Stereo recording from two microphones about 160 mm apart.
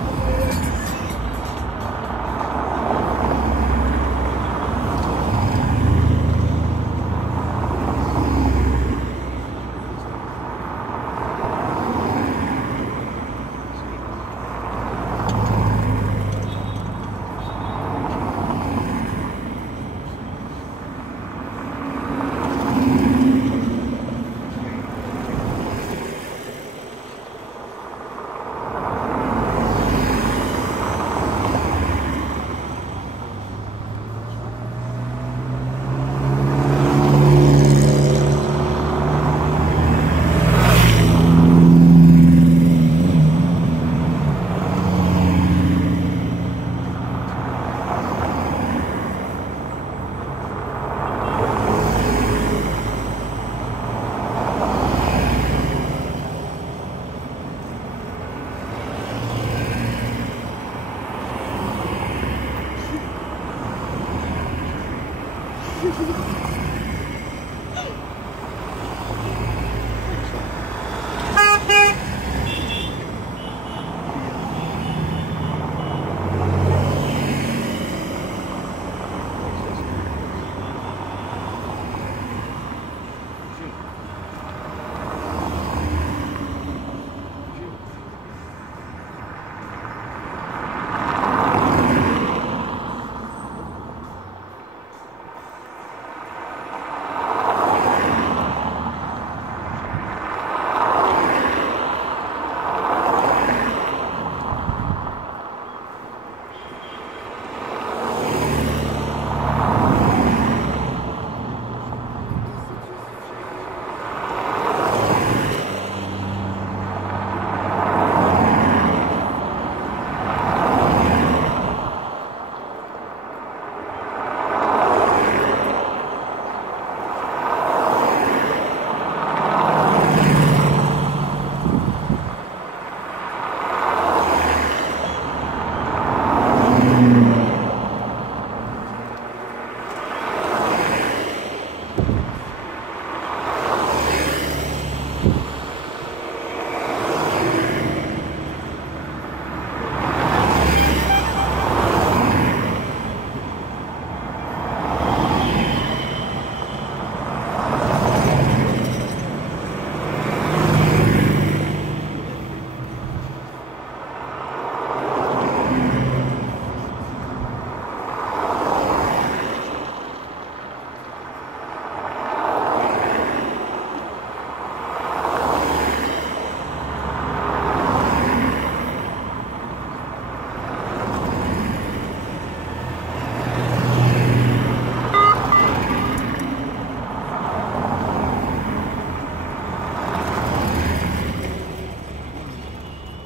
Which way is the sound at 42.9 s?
45° right (ahead or behind).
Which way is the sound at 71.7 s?
60° right (ahead or behind).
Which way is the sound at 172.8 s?
55° right (ahead or behind).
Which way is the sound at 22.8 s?
65° right (ahead or behind).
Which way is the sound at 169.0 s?
50° right (ahead or behind).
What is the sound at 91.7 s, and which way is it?
Vehicle, 60° right (ahead or behind).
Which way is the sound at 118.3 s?
60° right (ahead or behind).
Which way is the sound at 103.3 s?
55° right (ahead or behind).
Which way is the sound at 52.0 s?
65° right (ahead or behind).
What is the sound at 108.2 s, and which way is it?
Vehicle, 60° right (ahead or behind).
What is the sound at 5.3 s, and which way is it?
Vehicle, 60° right (ahead or behind).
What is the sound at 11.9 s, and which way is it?
Vehicle, 55° right (ahead or behind).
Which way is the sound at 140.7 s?
60° right (ahead or behind).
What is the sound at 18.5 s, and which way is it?
Vehicle, 60° right (ahead or behind).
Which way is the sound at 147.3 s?
60° right (ahead or behind).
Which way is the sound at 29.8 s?
60° right (ahead or behind).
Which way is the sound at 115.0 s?
55° right (ahead or behind).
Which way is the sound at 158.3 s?
60° right (ahead or behind).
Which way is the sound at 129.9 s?
45° right (ahead or behind).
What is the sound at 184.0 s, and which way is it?
Vehicle, 60° right (ahead or behind).